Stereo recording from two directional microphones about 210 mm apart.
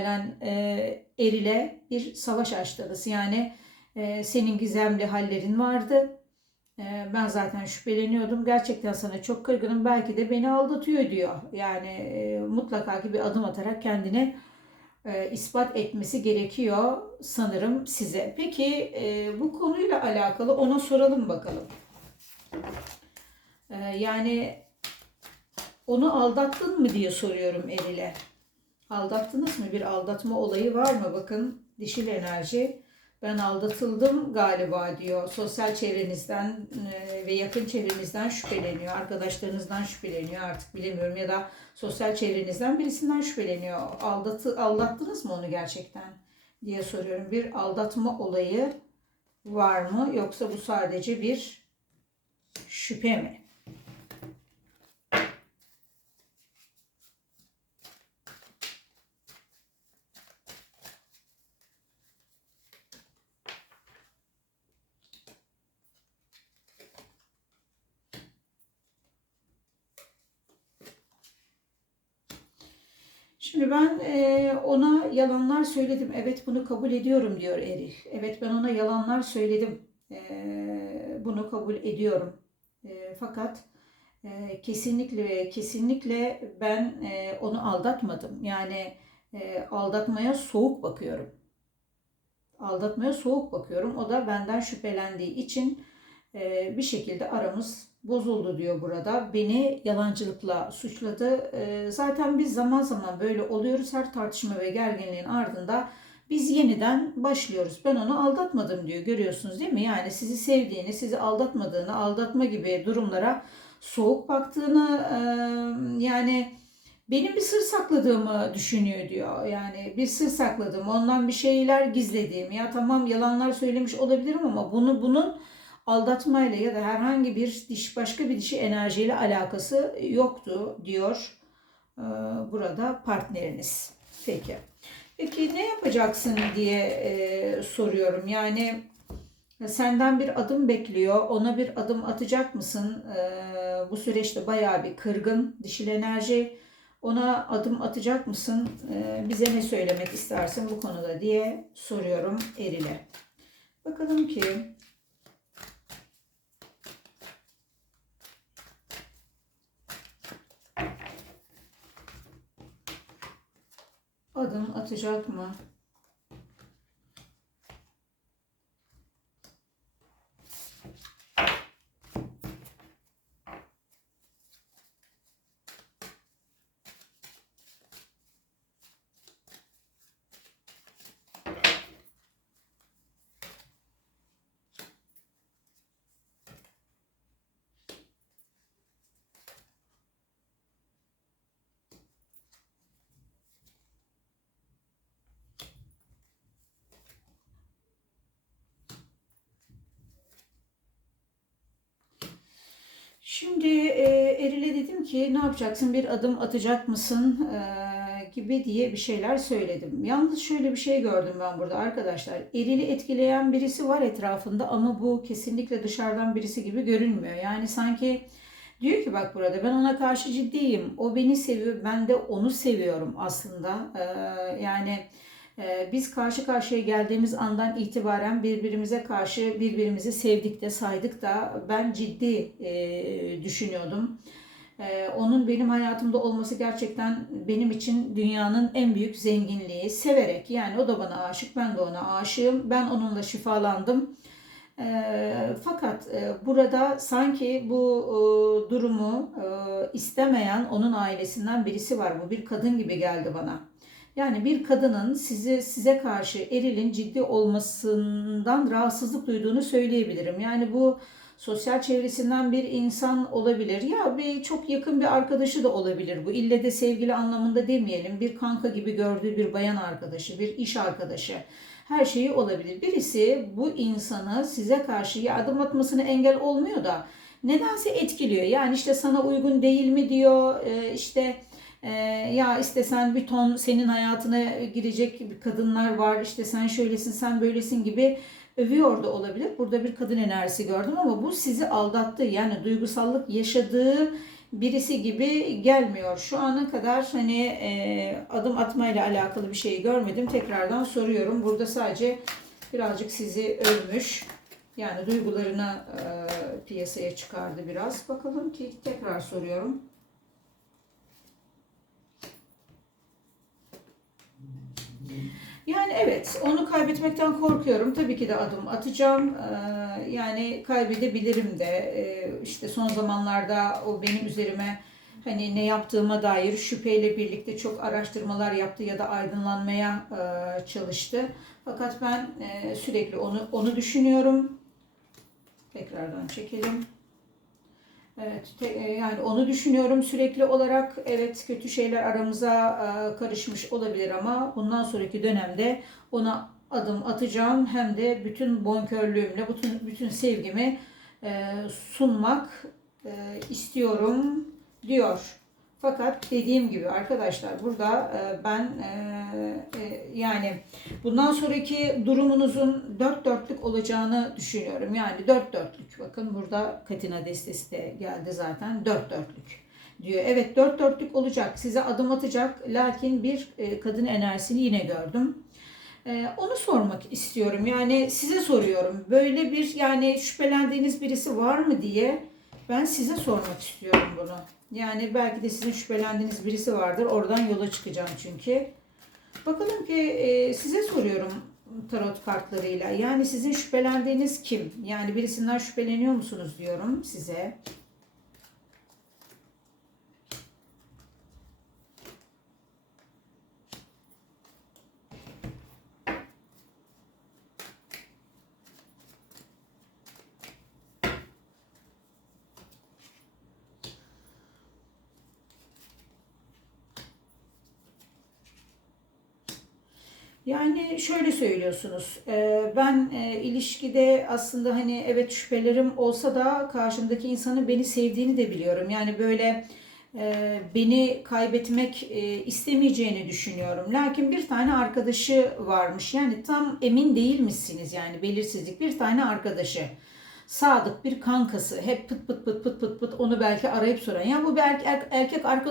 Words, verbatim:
e, erile bir savaş açtınız. Yani e, senin gizemli hallerin vardı. E, ben zaten şüpheleniyordum. Gerçekten sana çok kırgınım. Belki de beni aldatıyor diyor. Yani e, mutlaka ki bir adım atarak kendine e, ispat etmesi gerekiyor sanırım size. Peki e, bu konuyla alakalı ona soralım bakalım. E, yani onu aldattın mı diye soruyorum erile. Aldattınız mı? Bir aldatma olayı var mı? Bakın dişil enerji. Ben aldatıldım galiba diyor. Sosyal çevrenizden ve yakın çevrenizden şüpheleniyor. Arkadaşlarınızdan şüpheleniyor, artık bilemiyorum. Ya da sosyal çevrenizden birisinden şüpheleniyor. Aldatı, aldattınız mı onu gerçekten diye soruyorum. Bir aldatma olayı var mı? Yoksa bu sadece bir şüphe mi? Şimdi ben ona yalanlar söyledim. Evet, bunu kabul ediyorum diyor eril. Evet, ben ona yalanlar söyledim. Bunu kabul ediyorum. Fakat kesinlikle ve kesinlikle ben onu aldatmadım. Yani aldatmaya soğuk bakıyorum. Aldatmaya soğuk bakıyorum. O da benden şüphelendiği için bir şekilde aramız bozuldu diyor burada. Beni yalancılıkla suçladı. Zaten biz zaman zaman böyle oluyoruz. Her tartışma ve gerginliğin ardında biz yeniden başlıyoruz. Ben onu aldatmadım diyor. Görüyorsunuz değil mi? Yani sizi sevdiğini, sizi aldatmadığını, aldatma gibi durumlara soğuk baktığını, yani benim bir sır sakladığımı düşünüyor diyor. Yani bir sır sakladım, ondan bir şeyler gizlediğim. Ya tamam, yalanlar söylemiş olabilirim ama bunu bunun aldatmayla ya da herhangi bir diş, başka bir dişi enerjiyle alakası yoktu diyor ee, burada partneriniz. Peki. Peki ne yapacaksın diye e, soruyorum. Yani senden bir adım bekliyor. Ona bir adım atacak mısın? Ee, bu süreçte bayağı bir kırgın dişil enerji. Ona adım atacak mısın? Ee, bize ne söylemek istersin bu konuda diye soruyorum erile. Bakalım ki adım atacak mı? Şimdi e, erile dedim ki ne yapacaksın, bir adım atacak mısın e, gibi diye bir şeyler söyledim. Yalnız şöyle bir şey gördüm ben burada arkadaşlar. Erili etkileyen birisi var etrafında ama bu kesinlikle dışarıdan birisi gibi görünmüyor. Yani sanki diyor ki bak burada ben ona karşı ciddiyim. O beni seviyor, ben de onu seviyorum aslında. E, yani e, biz karşı karşıya geldiğimiz andan itibaren birbirimize karşı birbirimizi sevdik de saydık da ben ciddi e, düşünüyordum. Ee, onun benim hayatımda olması gerçekten benim için dünyanın en büyük zenginliği. Severek, yani o da bana aşık, ben de ona aşığım. Ben onunla şifalandım. E, fakat e, burada sanki bu e, durumu e, istemeyen onun ailesinden birisi var. Bu bir kadın gibi geldi bana. Yani bir kadının size size karşı erilin ciddi olmasından rahatsızlık duyduğunu söyleyebilirim. Yani bu sosyal çevresinden bir insan olabilir. Ya bir çok yakın bir arkadaşı da olabilir bu. İlle de sevgili anlamında demeyelim. Bir kanka gibi gördüğü bir bayan arkadaşı, bir iş arkadaşı. Her şeyi olabilir. Birisi bu insanı size karşı ya adım atmasına engel olmuyor da nedense etkiliyor. Yani işte sana uygun değil mi diyor. İşte ya işte sen bir ton senin hayatına girecek kadınlar var. İşte sen şöylesin, sen böylesin gibi övüyor da olabilir. Burada bir kadın enerjisi gördüm ama bu sizi aldattı. Yani duygusallık yaşadığı birisi gibi gelmiyor. Şu ana kadar hani e, adım atmayla alakalı bir şey görmedim. Tekrardan soruyorum. Burada sadece birazcık sizi övmüş. Yani duygularını e, piyasaya çıkardı biraz. Bakalım ki tekrar soruyorum. Yani evet, onu kaybetmekten korkuyorum. Tabii ki de adım atacağım. Ee, yani kaybedebilirim de. Ee, işte son zamanlarda o benim üzerime hani ne yaptığıma dair şüpheyle birlikte çok araştırmalar yaptı ya da aydınlanmaya e, çalıştı. Fakat ben e, sürekli onu onu düşünüyorum. Tekrardan çekelim. Evet, te, yani onu düşünüyorum sürekli olarak. Evet, kötü şeyler aramıza e, karışmış olabilir ama bundan sonraki dönemde ona adım atacağım. Hem de bütün bonkörlüğümle, bütün, bütün sevgimi e, sunmak e, istiyorum diyor. Fakat dediğim gibi arkadaşlar burada e, ben e, e, yani bundan sonraki durumunuzun dört dörtlük olacağını düşünüyorum. Yani dört dörtlük. Bakın burada Katina destesi de geldi zaten. Dört dörtlük diyor. Evet, dört dörtlük olacak. Size adım atacak. Lakin bir e, kadın enerjisini yine gördüm. E, onu sormak istiyorum. Yani size soruyorum. Böyle bir yani şüphelendiğiniz birisi var mı diye ben size sormak istiyorum bunu. Yani belki de sizin şüphelendiğiniz birisi vardır. Oradan yola çıkacağım çünkü. Bakalım ki e, size soruyorum tarot kartlarıyla. Yani sizin şüphelendiğiniz kim? Yani birisinden şüpheleniyor musunuz diyorum size. Yani şöyle söylüyorsunuz, ben ilişkide aslında hani evet şüphelerim olsa da karşımdaki insanın beni sevdiğini de biliyorum. Yani böyle beni kaybetmek istemeyeceğini düşünüyorum. Lakin bir tane arkadaşı varmış. Yani tam emin değil misiniz? Yani belirsizlik, bir tane arkadaşı. Sadık bir kankası. Hep pıt pıt pıt pıt pıt pıt onu belki arayıp soran. Ya bu bir erkek, erkek arkadaşı.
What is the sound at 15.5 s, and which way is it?
Speech, 20° right (ahead or behind).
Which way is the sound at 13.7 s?
20° right (ahead or behind).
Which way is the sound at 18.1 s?
20° right (ahead or behind).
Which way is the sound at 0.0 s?
20° right (ahead or behind).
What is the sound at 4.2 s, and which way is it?
Speech, 20° right (ahead or behind).